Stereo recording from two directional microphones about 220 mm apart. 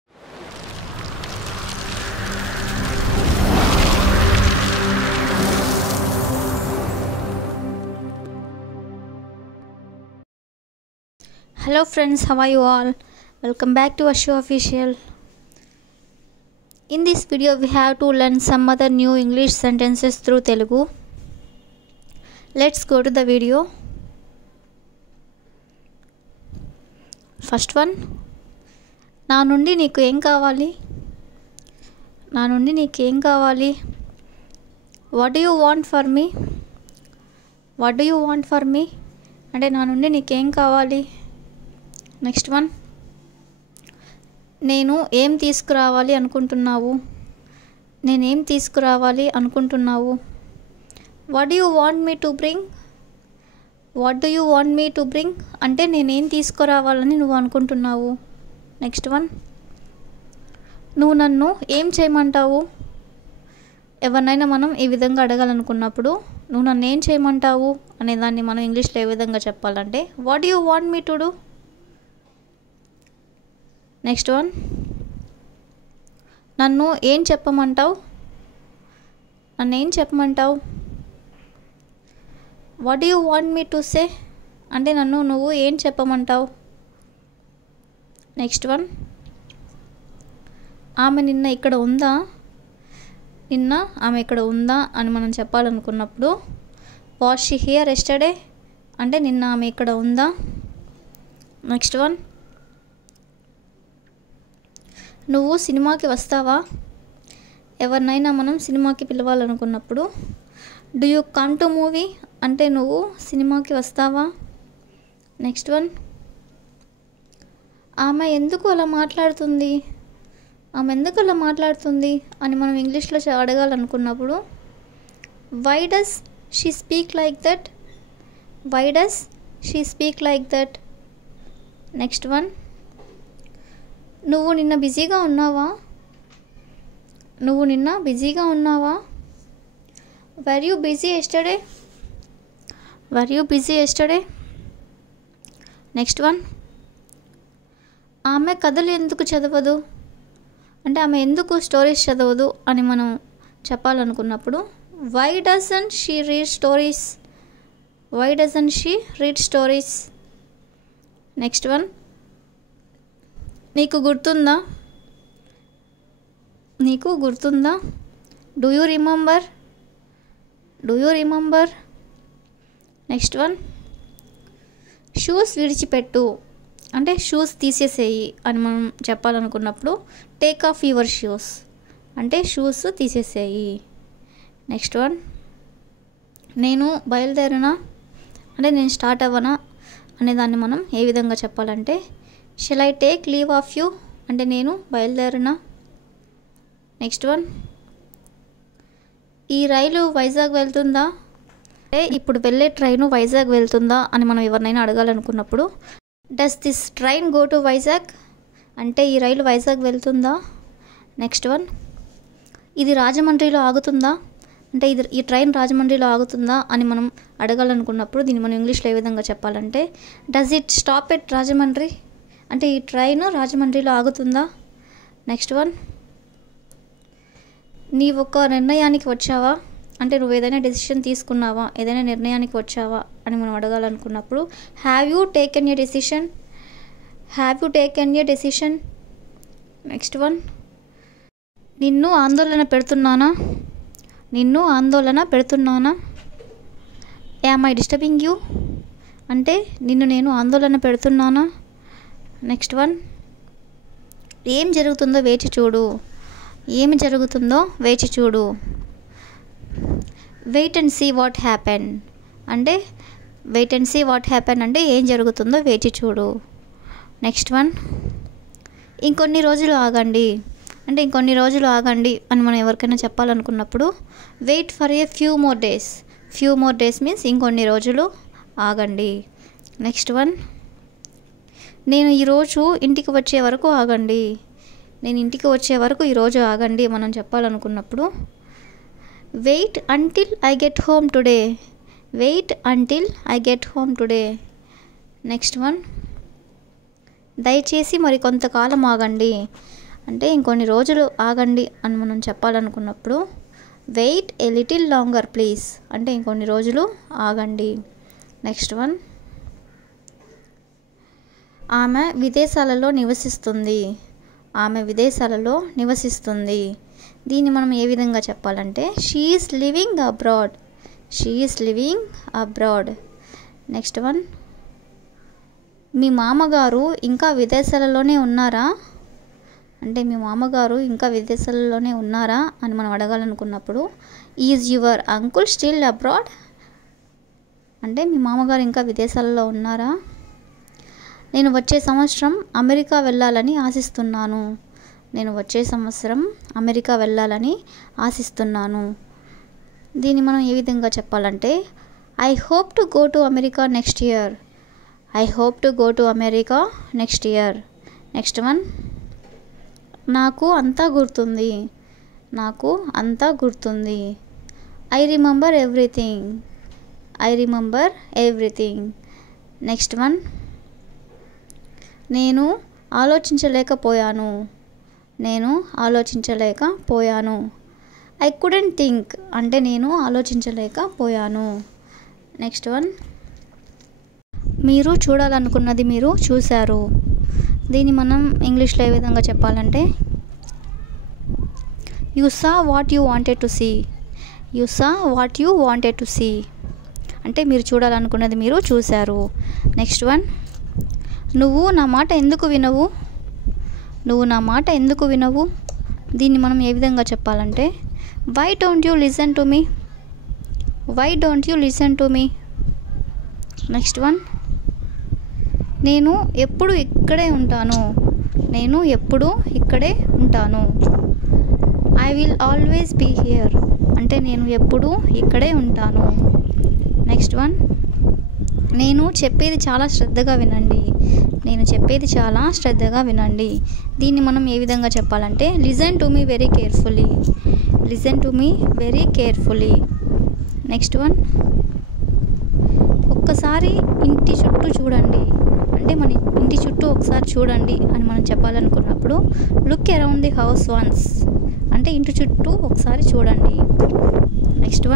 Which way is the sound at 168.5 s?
40° right (ahead or behind).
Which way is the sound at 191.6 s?
45° right (ahead or behind).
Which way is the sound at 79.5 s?
45° right (ahead or behind).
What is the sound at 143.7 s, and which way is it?
Speech, 45° right (ahead or behind).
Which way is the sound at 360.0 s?
40° right (ahead or behind).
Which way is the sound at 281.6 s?
50° right (ahead or behind).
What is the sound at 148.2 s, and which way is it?
Speech, 45° right (ahead or behind).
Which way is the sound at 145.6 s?
45° right (ahead or behind).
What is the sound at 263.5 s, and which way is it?
A woman's voice, 45° right (ahead or behind).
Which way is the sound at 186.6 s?
40° right (ahead or behind).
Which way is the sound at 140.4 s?
35° right (ahead or behind).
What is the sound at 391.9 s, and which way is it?
Speech, 40° right (ahead or behind).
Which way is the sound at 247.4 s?
45° right (ahead or behind).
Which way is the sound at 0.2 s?
Centre (ahead or behind).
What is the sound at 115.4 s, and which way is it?
A woman's voice, 40° right (ahead or behind).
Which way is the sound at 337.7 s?
40° right (ahead or behind).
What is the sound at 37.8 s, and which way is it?
Speech, 45° right (ahead or behind).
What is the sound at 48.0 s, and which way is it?
A woman's voice, 45° right (ahead or behind).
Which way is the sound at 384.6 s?
45° right (ahead or behind).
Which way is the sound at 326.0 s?
40° right (ahead or behind).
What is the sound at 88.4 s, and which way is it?
A woman's voice, 45° right (ahead or behind).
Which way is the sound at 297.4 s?
45° right (ahead or behind).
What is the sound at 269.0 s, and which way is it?
A woman's voice, 45° right (ahead or behind).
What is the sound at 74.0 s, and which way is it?
A woman's voice, 45° right (ahead or behind).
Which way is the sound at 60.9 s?
40° right (ahead or behind).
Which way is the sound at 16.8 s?
45° right (ahead or behind).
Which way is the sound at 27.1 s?
45° right (ahead or behind).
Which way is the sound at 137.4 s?
40° right (ahead or behind).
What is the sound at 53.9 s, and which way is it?
A woman's voice, 40° right (ahead or behind).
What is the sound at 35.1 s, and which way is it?
Speech, 45° right (ahead or behind).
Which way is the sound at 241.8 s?
45° right (ahead or behind).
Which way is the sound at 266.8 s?
50° right (ahead or behind).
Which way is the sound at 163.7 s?
45° right (ahead or behind).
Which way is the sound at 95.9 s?
40° right (ahead or behind).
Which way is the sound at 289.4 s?
45° right (ahead or behind).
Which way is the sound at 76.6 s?
40° right (ahead or behind).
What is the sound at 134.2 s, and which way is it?
A woman's voice, 40° right (ahead or behind).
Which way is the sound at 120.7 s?
40° right (ahead or behind).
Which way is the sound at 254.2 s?
45° right (ahead or behind).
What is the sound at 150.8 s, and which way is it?
Speech, 45° right (ahead or behind).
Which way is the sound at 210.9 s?
45° right (ahead or behind).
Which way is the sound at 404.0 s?
40° right (ahead or behind).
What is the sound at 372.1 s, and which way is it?
A woman's voice, 40° right (ahead or behind).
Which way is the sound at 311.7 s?
45° right (ahead or behind).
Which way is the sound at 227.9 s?
40° right (ahead or behind).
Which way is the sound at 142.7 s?
45° right (ahead or behind).